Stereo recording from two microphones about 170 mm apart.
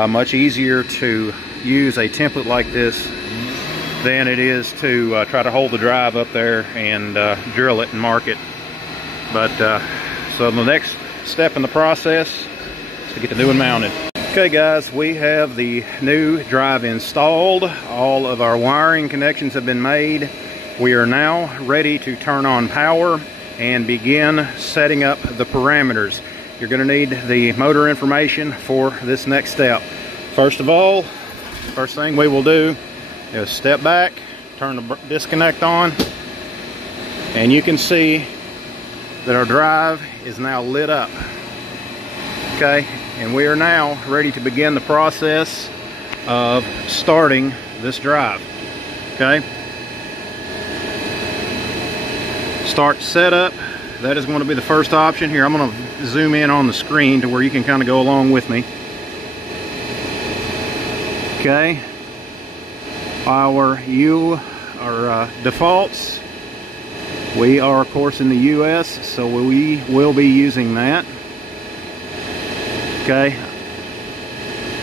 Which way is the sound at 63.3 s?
25° right (ahead or behind).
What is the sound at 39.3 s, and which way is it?
Speech, 20° right (ahead or behind).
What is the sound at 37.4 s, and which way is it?
Speech, 35° right (ahead or behind).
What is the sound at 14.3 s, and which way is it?
Speech, 15° right (ahead or behind).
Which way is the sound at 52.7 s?
Centre (ahead or behind).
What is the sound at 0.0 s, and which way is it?
Speech, 15° right (ahead or behind).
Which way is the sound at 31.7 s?
20° right (ahead or behind).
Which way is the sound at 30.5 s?
45° right (ahead or behind).